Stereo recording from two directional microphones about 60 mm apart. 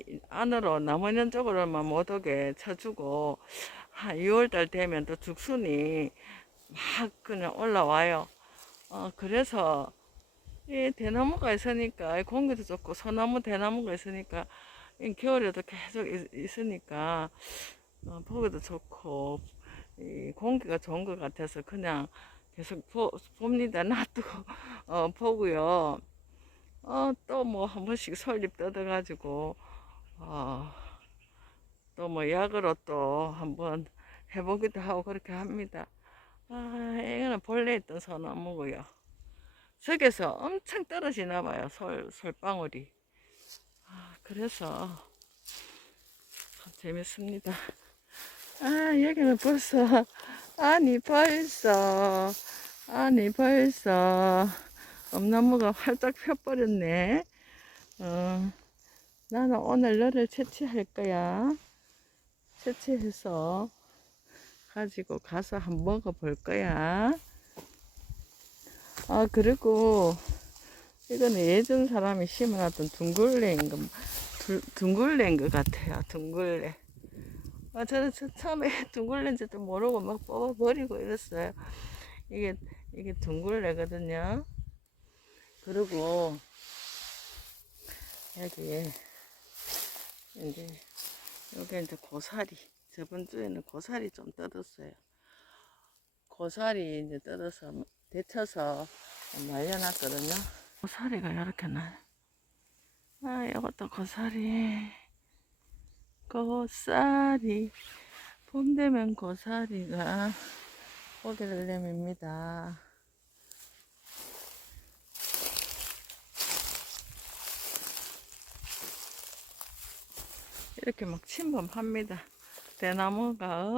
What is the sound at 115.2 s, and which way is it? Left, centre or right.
Crumpling, left.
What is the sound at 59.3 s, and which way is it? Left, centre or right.
Speech, left.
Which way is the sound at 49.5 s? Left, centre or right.
Left.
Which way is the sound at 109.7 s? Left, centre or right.
Left.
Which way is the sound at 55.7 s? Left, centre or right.
Centre.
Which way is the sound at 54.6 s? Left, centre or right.
Centre.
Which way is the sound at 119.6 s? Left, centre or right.
Centre.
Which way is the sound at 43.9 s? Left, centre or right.
Left.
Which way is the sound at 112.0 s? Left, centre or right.
Left.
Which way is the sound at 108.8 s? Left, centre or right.
Centre.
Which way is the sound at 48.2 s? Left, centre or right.
Right.